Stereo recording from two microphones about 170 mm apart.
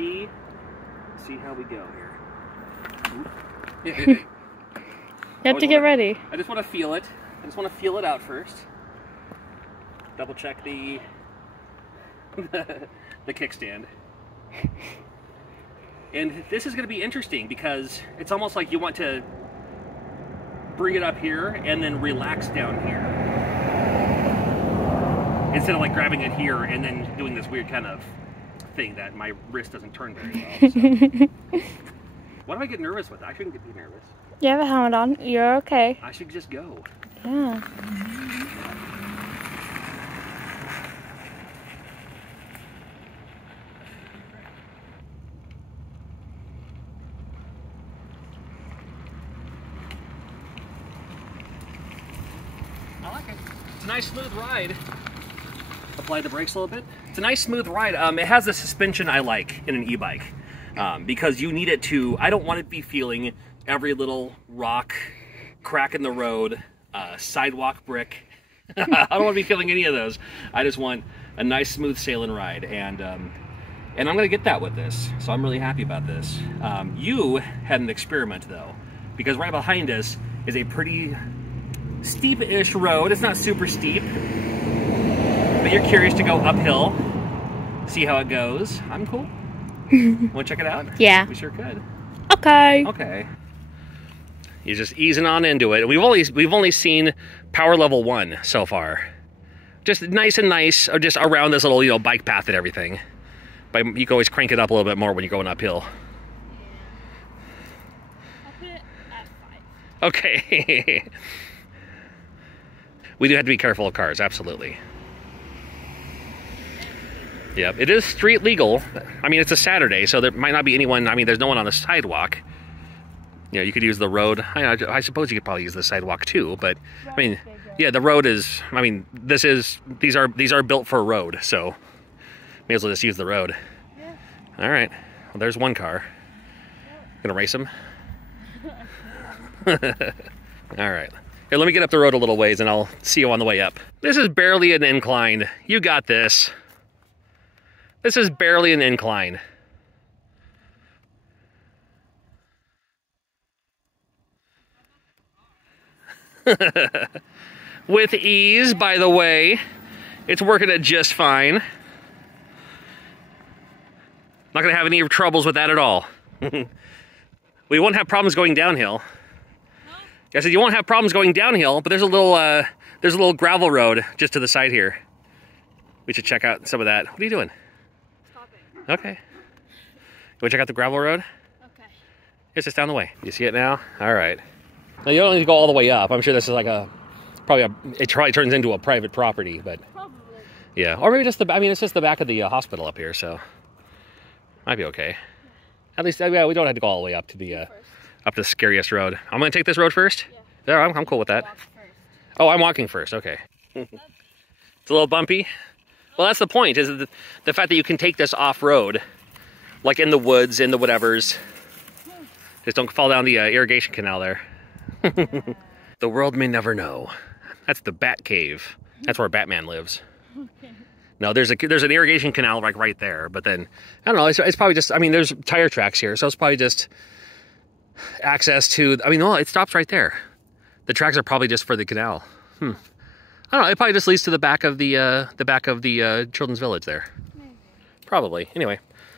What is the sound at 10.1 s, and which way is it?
Speech, 15° right (ahead or behind).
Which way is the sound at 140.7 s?
5° right (ahead or behind).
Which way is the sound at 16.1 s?
10° right (ahead or behind).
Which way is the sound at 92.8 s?
10° right (ahead or behind).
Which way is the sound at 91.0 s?
Centre (ahead or behind).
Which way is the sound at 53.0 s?
Centre (ahead or behind).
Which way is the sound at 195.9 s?
25° right (ahead or behind).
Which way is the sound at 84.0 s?
60° left (ahead or behind).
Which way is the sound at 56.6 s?
5° left (ahead or behind).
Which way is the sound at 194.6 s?
10° right (ahead or behind).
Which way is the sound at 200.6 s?
15° right (ahead or behind).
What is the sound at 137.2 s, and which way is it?
Speech, 20° right (ahead or behind).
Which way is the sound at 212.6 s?
10° right (ahead or behind).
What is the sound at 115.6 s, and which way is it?
Vehicle, 50° right (ahead or behind).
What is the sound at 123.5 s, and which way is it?
Speech, 15° right (ahead or behind).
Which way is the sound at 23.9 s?
60° right (ahead or behind).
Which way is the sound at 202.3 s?
25° right (ahead or behind).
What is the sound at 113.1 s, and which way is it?
Speech, 5° right (ahead or behind).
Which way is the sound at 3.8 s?
10° right (ahead or behind).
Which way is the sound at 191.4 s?
30° right (ahead or behind).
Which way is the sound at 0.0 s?
10° right (ahead or behind).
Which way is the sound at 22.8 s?
90° right.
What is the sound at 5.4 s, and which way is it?
Speech, 5° right (ahead or behind).